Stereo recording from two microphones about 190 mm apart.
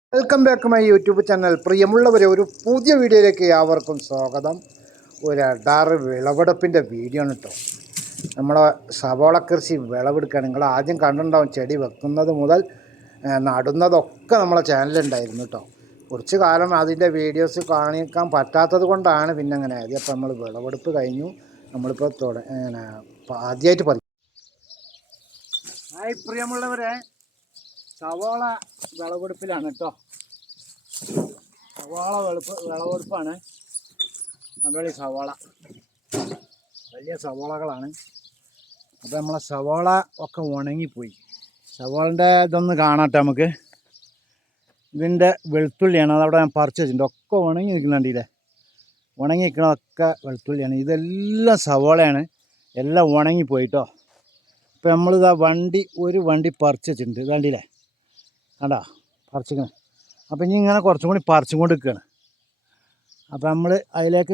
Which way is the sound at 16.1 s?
15° right (ahead or behind).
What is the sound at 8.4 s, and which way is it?
Speech, 15° right (ahead or behind).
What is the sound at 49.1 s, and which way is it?
Speech, 20° right (ahead or behind).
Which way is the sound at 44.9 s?
10° right (ahead or behind).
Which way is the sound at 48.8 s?
35° right (ahead or behind).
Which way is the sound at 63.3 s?
10° right (ahead or behind).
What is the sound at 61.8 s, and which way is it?
Speech, 10° right (ahead or behind).